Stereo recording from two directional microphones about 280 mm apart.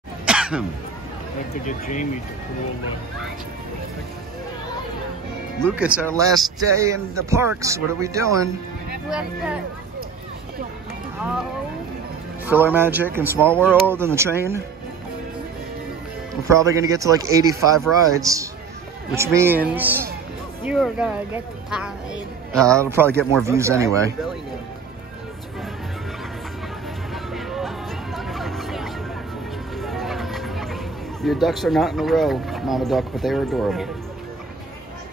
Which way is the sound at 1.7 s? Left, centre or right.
Left.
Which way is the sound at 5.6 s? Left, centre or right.
Centre.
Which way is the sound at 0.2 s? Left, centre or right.
Centre.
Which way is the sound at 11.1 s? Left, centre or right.
Centre.